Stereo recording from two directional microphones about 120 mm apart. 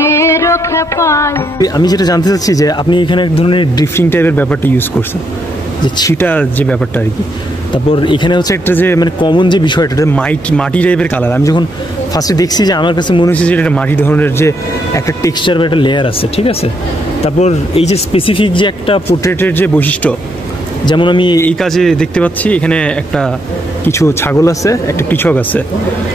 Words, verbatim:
আমি যেটা জানতে চাচ্ছি যে আপনি এখানে এক ধরনের ড্রিফটিং টাইপের ব্যাপারটা ইউজ করছেন, যে ছিটা যে ব্যাপারটা আর কি। তারপর এখানে হচ্ছে একটা যে মানে কমন যে বিষয়টা মাইট মাটি টাইপের কালার, আমি যখন ফার্স্টে দেখছি যে আমার কাছে মনে হচ্ছে যে এটা মাটি ধরনের যে একটা টেক্সচার বা একটা লেয়ার আছে, ঠিক আছে। তারপর এই যে স্পেসিফিক যে একটা পোর্ট্রেটের যে বৈশিষ্ট্য, যেমন আমি এই কাজে দেখতে পাচ্ছি এখানে একটা কিছু ছাগল আছে, একটা কৃষক আছে,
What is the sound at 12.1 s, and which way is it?
Speech, 30° left (ahead or behind).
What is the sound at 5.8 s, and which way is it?
Speech, 35° left (ahead or behind).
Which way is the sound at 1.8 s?
35° left (ahead or behind).